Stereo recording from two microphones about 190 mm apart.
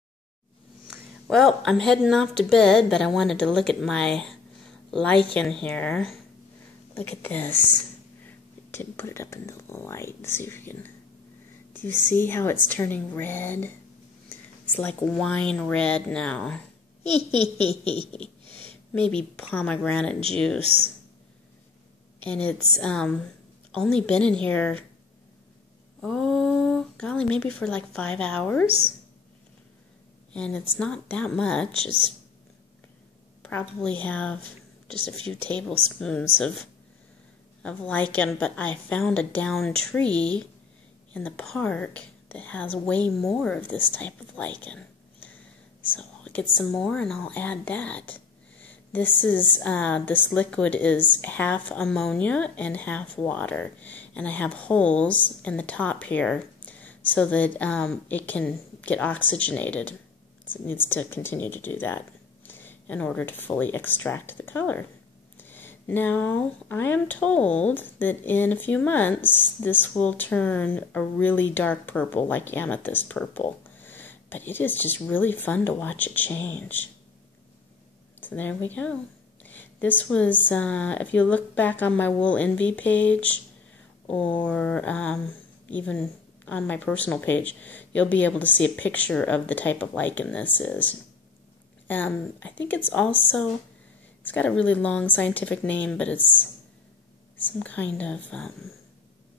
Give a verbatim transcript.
Well, I'm heading off to bed, but I wanted to look at my lichen here. Look at this. Didn't put it up in the light. Let's see if you can. Do you see how it's turning red? It's like wine red now. Maybe pomegranate juice. And it's um only been in here, oh golly, maybe for like five hours. And it's not that much. It's probably have just a few tablespoons of of lichen, but I found a down tree in the park that has way more of this type of lichen. So I'll get some more and I'll add that. This is uh, this liquid is half ammonia and half water, and I have holes in the top here so that um, it can get oxygenated. So it needs to continue to do that in order to fully extract the color. Now, I am told that in a few months, this will turn a really dark purple, like amethyst purple. But it is just really fun to watch it change. So there we go. This was, uh, if you look back on my Wool Envy page, or um, even on my personal page, you'll be able to see a picture of the type of lichen this is. Um, I think it's also, it's got a really long scientific name, but it's some kind of um,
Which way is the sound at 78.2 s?
10° left (ahead or behind).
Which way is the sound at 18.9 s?
5° left (ahead or behind).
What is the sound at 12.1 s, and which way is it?
A woman's voice, 10° left (ahead or behind).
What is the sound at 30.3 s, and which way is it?
Speech, 5° left (ahead or behind).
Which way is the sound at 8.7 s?
15° left (ahead or behind).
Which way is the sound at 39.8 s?
5° left (ahead or behind).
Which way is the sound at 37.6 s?
10° left (ahead or behind).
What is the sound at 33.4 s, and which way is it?
A woman's voice, 5° left (ahead or behind).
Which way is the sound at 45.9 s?
10° left (ahead or behind).